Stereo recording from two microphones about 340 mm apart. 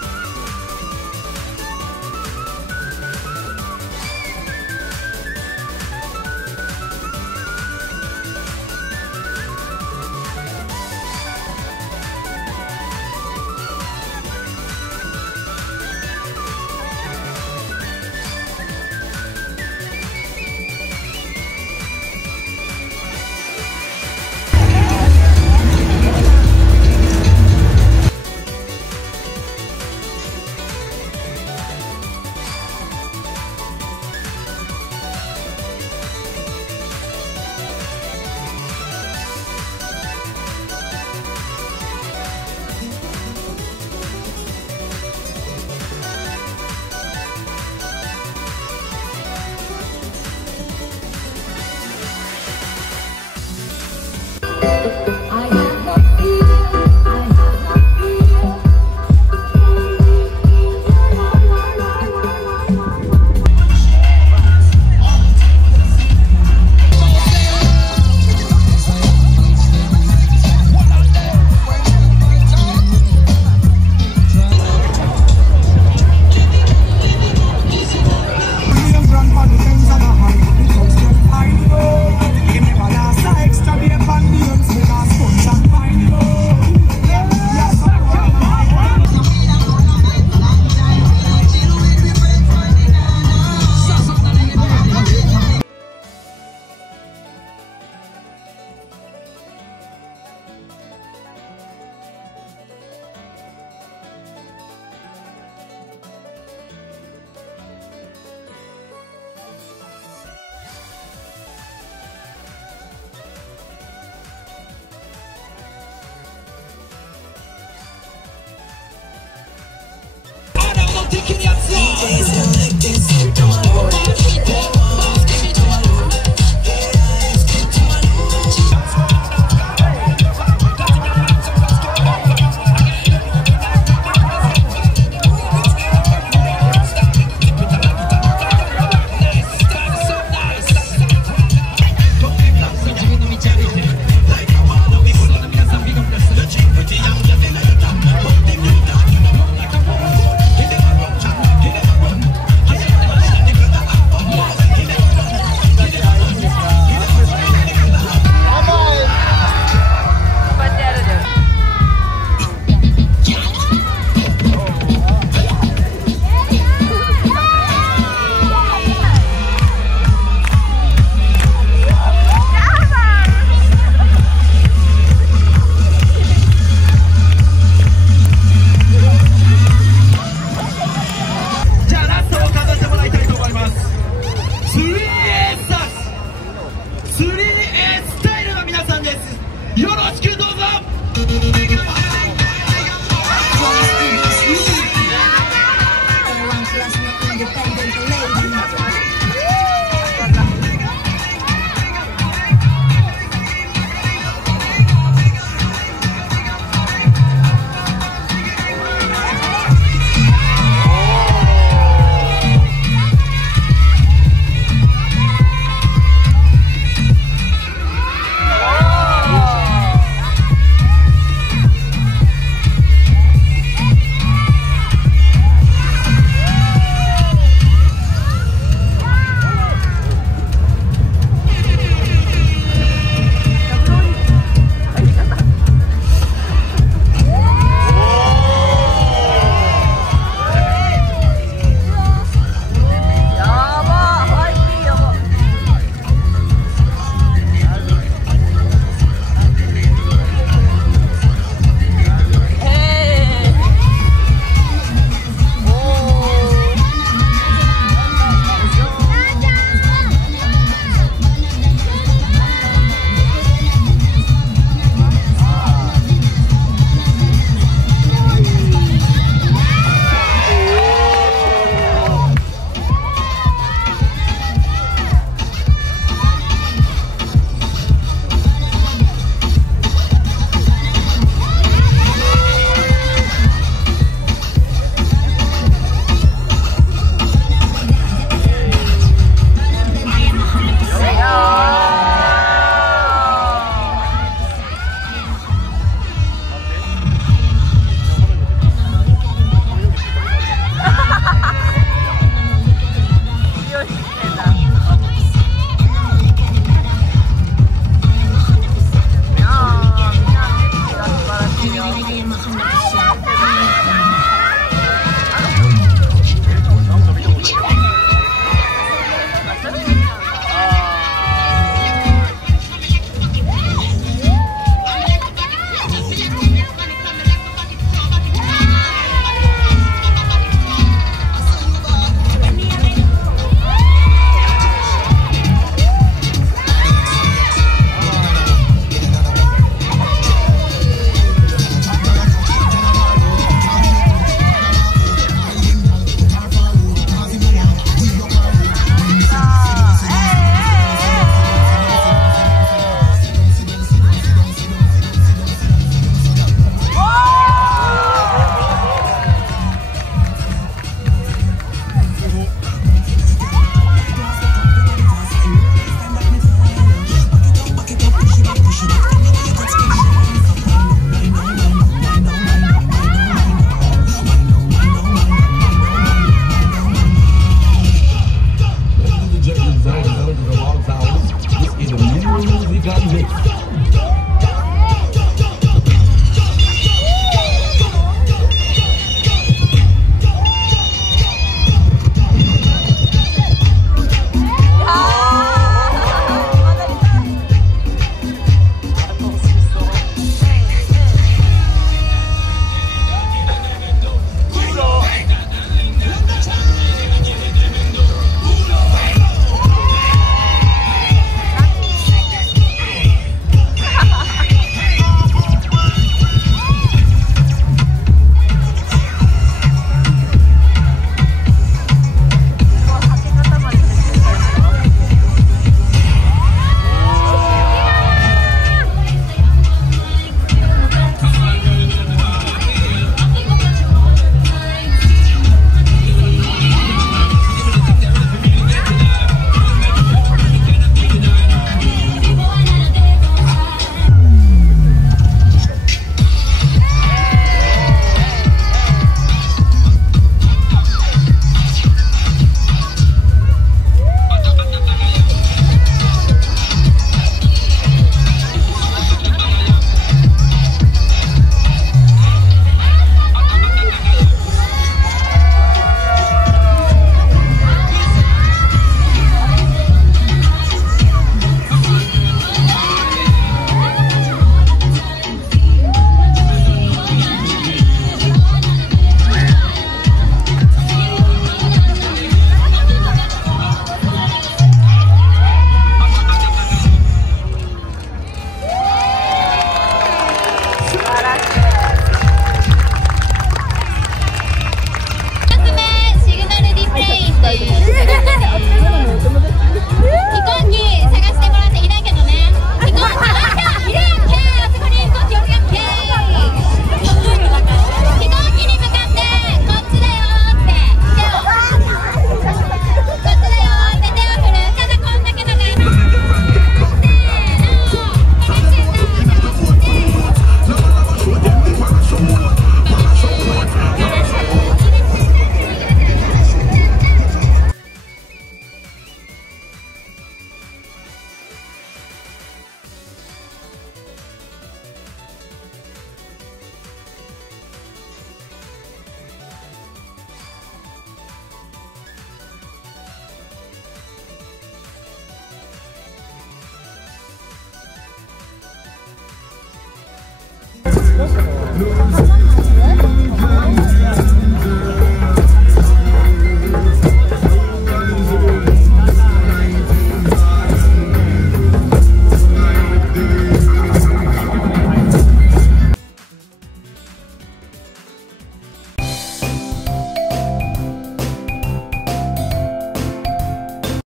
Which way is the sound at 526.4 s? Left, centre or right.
Right.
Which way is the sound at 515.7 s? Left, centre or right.
Centre.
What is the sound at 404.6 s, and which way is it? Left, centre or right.
Music, centre.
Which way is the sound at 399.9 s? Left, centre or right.
Centre.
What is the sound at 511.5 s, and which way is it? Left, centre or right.
Music, centre.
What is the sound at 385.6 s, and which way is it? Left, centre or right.
Music, centre.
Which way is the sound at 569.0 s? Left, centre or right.
Centre.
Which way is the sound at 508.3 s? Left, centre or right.
Centre.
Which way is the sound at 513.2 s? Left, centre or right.
Centre.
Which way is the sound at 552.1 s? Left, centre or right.
Centre.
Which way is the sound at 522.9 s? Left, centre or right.
Centre.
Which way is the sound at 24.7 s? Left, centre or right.
Centre.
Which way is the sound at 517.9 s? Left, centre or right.
Centre.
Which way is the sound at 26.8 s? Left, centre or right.
Centre.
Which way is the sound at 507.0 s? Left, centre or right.
Centre.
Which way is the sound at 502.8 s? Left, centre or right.
Centre.